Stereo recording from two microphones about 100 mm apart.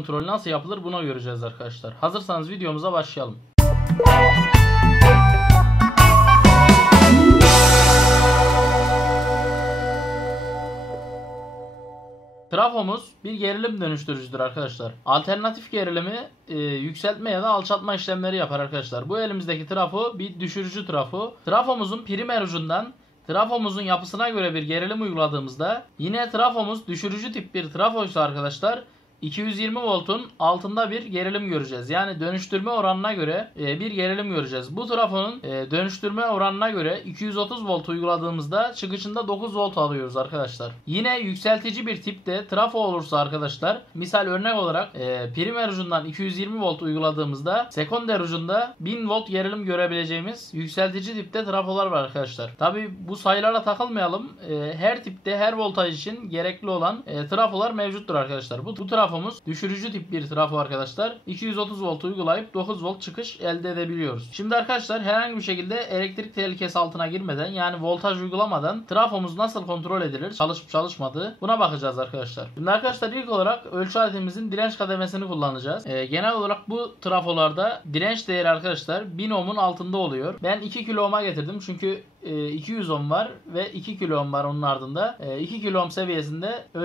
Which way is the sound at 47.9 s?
25° left (ahead or behind).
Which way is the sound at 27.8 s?
5° left (ahead or behind).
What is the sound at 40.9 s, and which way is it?
Speech, 10° left (ahead or behind).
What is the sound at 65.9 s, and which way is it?
Speech, 30° left (ahead or behind).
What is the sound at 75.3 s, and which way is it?
Speech, 10° left (ahead or behind).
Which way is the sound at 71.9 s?
20° left (ahead or behind).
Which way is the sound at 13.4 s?
30° left (ahead or behind).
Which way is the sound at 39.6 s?
10° left (ahead or behind).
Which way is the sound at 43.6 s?
25° left (ahead or behind).